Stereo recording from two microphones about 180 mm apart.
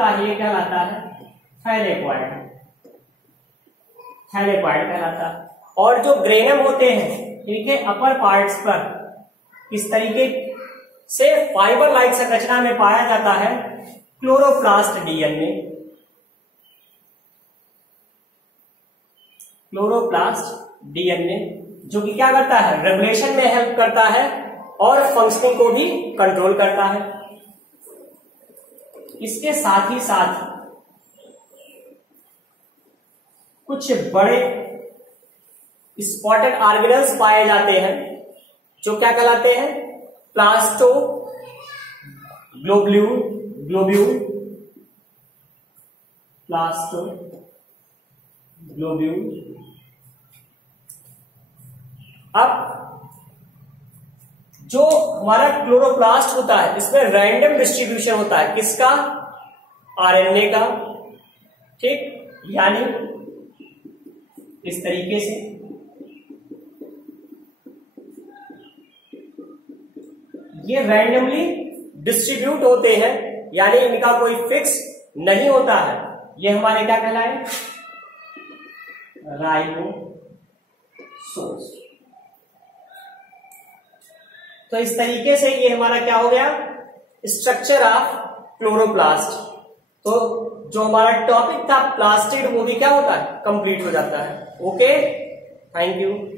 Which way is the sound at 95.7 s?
20° right (ahead or behind).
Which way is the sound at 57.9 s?
30° right (ahead or behind).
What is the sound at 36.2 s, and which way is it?
A man's voice, 20° right (ahead or behind).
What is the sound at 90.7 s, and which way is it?
A man's voice, 20° right (ahead or behind).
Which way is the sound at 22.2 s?
15° right (ahead or behind).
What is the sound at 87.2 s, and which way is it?
A man's voice, 25° right (ahead or behind).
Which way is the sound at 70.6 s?
Centre (ahead or behind).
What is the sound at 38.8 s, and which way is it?
A woman's voice, 25° right (ahead or behind).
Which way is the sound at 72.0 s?
25° right (ahead or behind).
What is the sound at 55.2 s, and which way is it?
A woman's voice, 20° right (ahead or behind).